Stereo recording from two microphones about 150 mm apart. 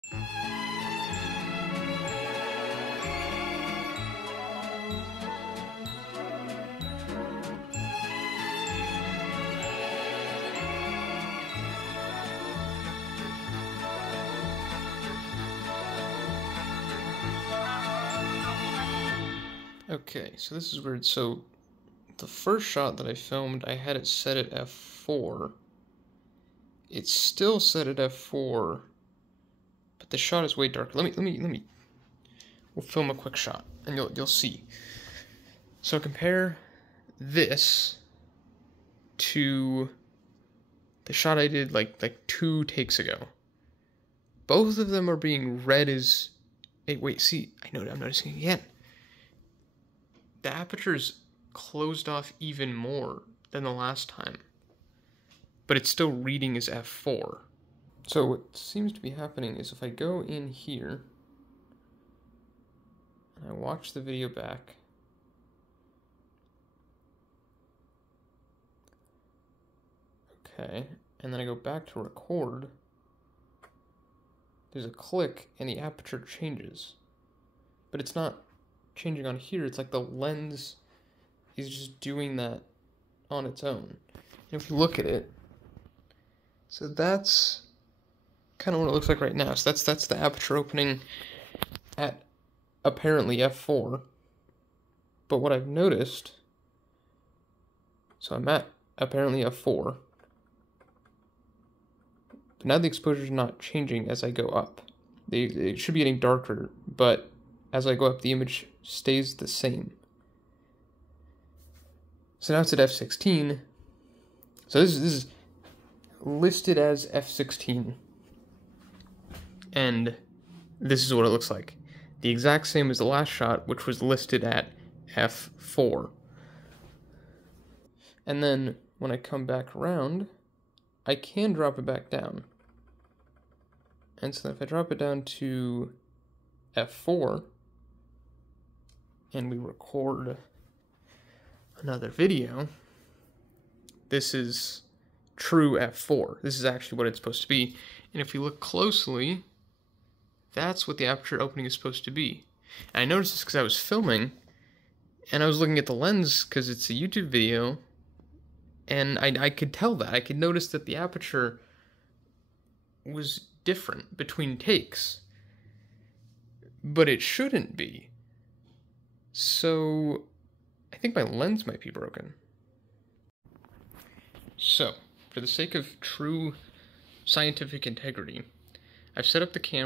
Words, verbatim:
Okay, so this is weird. So the first shot that I filmed, I had it set at f four. It's still set at f four, but the shot is way darker. Let me, let me, let me. We'll film a quick shot, and you'll you'll see. So compare this to the shot I did like like two takes ago. Both of them are being read as. Hey, wait, see, I know I'm noticing again. The aperture's closed off even more than the last time, but it's still reading as f four. So what seems to be happening is if I go in here and I watch the video back, okay, and then I go back to record, there's a click and the aperture changes, but it's not changing on here. It's like the lens is just doing that on its own. And if you look at it, so that's kind of what it looks like right now. So that's that's the aperture opening at apparently f four. But what I've noticed, so I'm at apparently f four, but now the exposure is not changing as I go up. They, it should be getting darker, but as I go up, the image stays the same. So now it's at f sixteen. So this is, this is listed as f sixteen. And this is what it looks like. The exact same as the last shot, which was listed at f four. And then when I come back around, I can drop it back down. And so if I drop it down to f four, and we record another video, this is true f four. This is actually what it's supposed to be. And if you look closely, that's what the aperture opening is supposed to be. And I noticed this because I was filming, and I was looking at the lens because it's a YouTube video, and I, I could tell that. I could notice that the aperture was different between takes. But it shouldn't be. So I think my lens might be broken. So, for the sake of true scientific integrity, I've set up the camera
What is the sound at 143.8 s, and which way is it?
Speech, centre (ahead or behind).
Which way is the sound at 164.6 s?
10° left (ahead or behind).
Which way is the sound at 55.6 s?
5° left (ahead or behind).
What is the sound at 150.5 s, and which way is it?
Speech, 5° left (ahead or behind).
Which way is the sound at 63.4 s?
Centre (ahead or behind).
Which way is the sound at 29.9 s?
5° left (ahead or behind).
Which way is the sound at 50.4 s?
5° left (ahead or behind).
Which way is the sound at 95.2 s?
Centre (ahead or behind).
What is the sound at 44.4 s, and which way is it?
A man's voice, 25° left (ahead or behind).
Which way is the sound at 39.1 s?
25° left (ahead or behind).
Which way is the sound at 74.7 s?
Centre (ahead or behind).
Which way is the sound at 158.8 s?
5° left (ahead or behind).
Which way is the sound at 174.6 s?
10° left (ahead or behind).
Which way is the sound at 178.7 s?
10° left (ahead or behind).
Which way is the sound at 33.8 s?
10° left (ahead or behind).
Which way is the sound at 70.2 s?
Centre (ahead or behind).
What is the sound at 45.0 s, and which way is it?
Speech, 20° left (ahead or behind).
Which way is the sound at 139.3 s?
Centre (ahead or behind).